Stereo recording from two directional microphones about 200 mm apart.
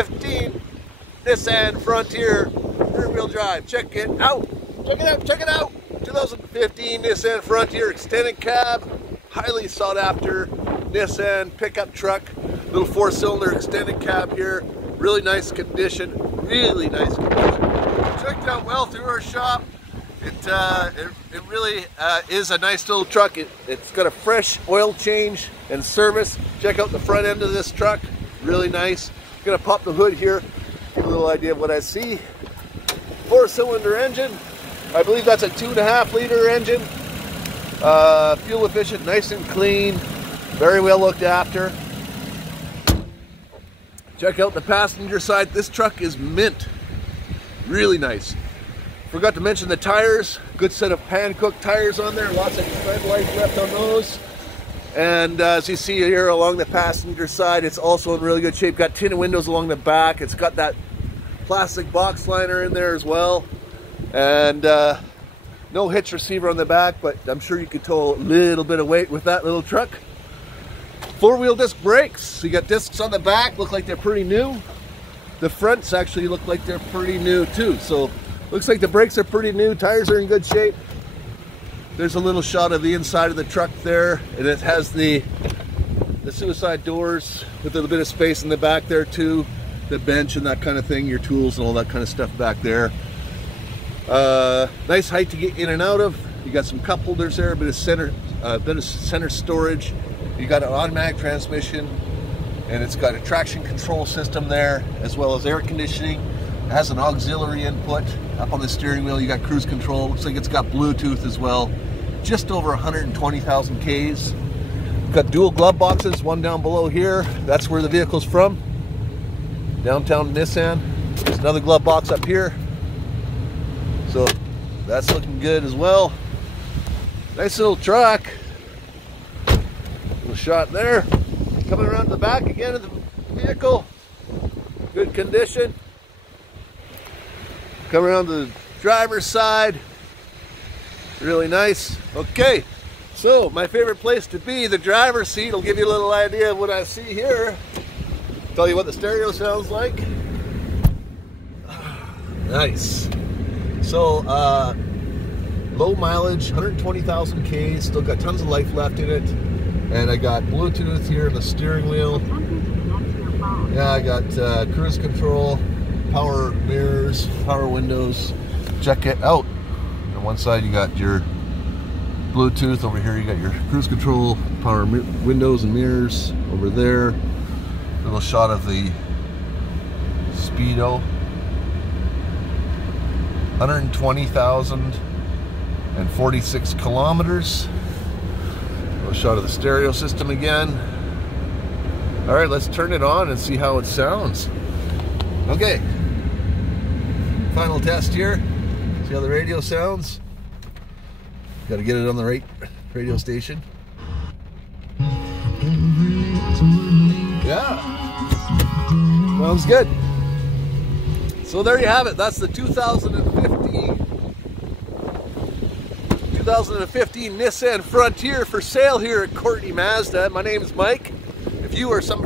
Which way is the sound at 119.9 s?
5° right (ahead or behind).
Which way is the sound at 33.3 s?
15° left (ahead or behind).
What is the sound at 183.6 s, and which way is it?
Speech, 5° right (ahead or behind).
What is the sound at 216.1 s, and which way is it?
Speech, 5° right (ahead or behind).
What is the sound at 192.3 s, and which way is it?
Speech, 5° right (ahead or behind).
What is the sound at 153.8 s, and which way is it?
Speech, centre (ahead or behind).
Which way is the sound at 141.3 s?
Centre (ahead or behind).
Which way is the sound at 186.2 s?
5° right (ahead or behind).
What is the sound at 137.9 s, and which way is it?
Speech, centre (ahead or behind).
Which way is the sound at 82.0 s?
Centre (ahead or behind).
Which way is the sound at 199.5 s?
Centre (ahead or behind).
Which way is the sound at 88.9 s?
Centre (ahead or behind).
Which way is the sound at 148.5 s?
Centre (ahead or behind).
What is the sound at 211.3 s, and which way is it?
Speech, centre (ahead or behind).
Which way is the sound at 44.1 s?
10° left (ahead or behind).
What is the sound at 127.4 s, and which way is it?
Speech, centre (ahead or behind).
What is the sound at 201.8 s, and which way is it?
Speech, centre (ahead or behind).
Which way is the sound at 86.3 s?
5° right (ahead or behind).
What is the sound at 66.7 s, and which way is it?
Speech, 15° left (ahead or behind).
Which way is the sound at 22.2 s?
Centre (ahead or behind).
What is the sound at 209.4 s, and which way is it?
Speech, 15° left (ahead or behind).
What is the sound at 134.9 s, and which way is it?
Speech, 10° left (ahead or behind).